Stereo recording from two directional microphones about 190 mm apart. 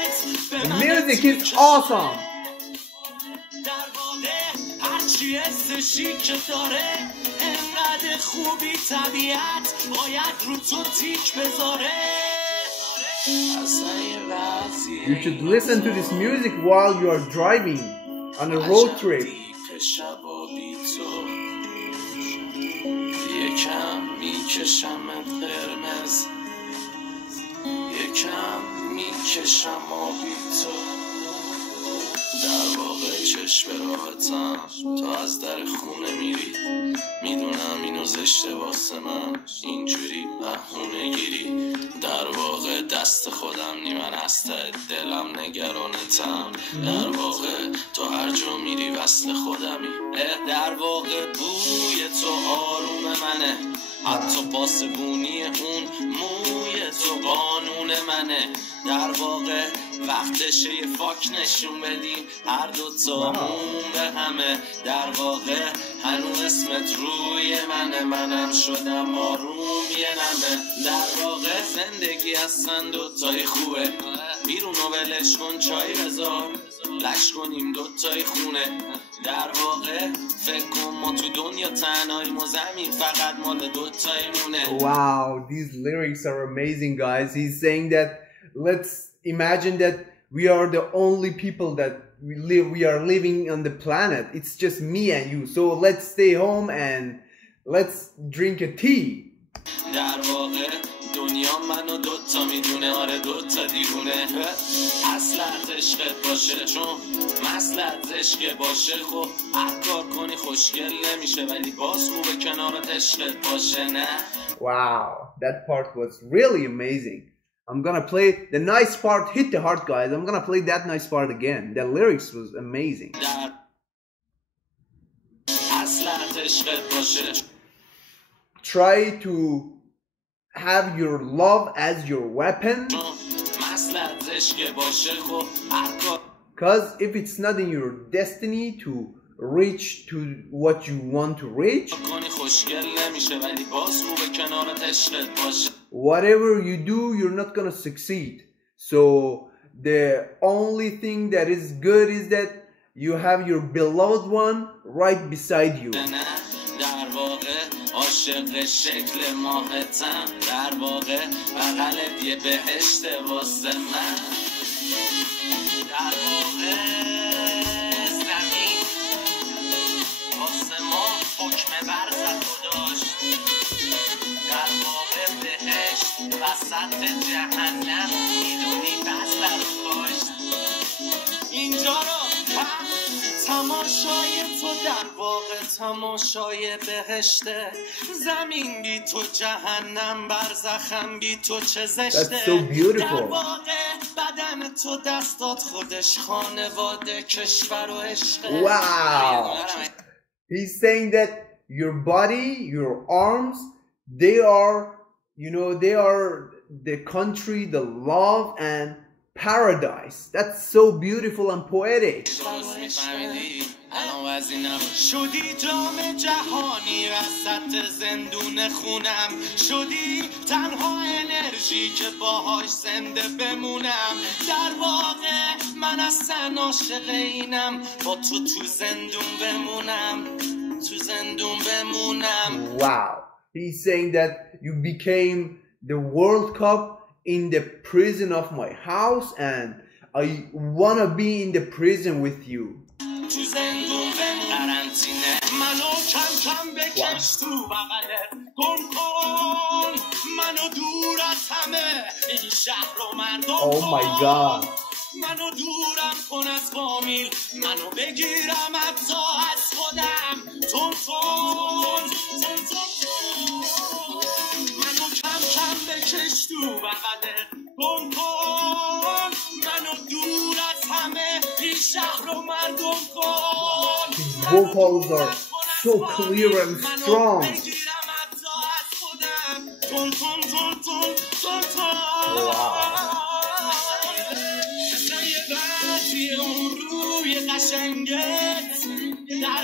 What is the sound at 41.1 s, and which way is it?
Music, 5° right (ahead or behind).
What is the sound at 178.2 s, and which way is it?
Music, 5° right (ahead or behind).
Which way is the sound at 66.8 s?
5° right (ahead or behind).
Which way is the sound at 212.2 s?
5° right (ahead or behind).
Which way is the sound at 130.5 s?
5° left (ahead or behind).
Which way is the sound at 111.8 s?
5° right (ahead or behind).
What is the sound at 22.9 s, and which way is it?
Music, 5° right (ahead or behind).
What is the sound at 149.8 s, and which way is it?
A man's voice, 10° left (ahead or behind).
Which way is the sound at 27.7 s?
5° right (ahead or behind).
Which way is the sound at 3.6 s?
5° right (ahead or behind).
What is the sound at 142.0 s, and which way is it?
Music, 5° right (ahead or behind).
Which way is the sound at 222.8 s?
5° right (ahead or behind).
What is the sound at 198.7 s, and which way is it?
Music, 5° left (ahead or behind).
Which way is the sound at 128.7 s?
10° left (ahead or behind).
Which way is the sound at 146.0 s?
10° left (ahead or behind).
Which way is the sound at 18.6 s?
5° right (ahead or behind).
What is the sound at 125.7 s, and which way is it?
Music, 5° right (ahead or behind).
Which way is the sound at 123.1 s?
5° right (ahead or behind).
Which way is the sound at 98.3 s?
5° left (ahead or behind).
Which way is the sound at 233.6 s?
5° left (ahead or behind).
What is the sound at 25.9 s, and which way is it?
Music, 5° right (ahead or behind).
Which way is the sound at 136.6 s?
10° left (ahead or behind).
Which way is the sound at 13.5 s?
5° right (ahead or behind).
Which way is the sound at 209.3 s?
5° left (ahead or behind).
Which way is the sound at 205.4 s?
5° left (ahead or behind).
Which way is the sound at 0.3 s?
5° right (ahead or behind).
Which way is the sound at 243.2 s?
5° right (ahead or behind).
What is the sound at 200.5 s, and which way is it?
Speech, 5° left (ahead or behind).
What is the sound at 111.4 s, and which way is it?
Music, 5° right (ahead or behind).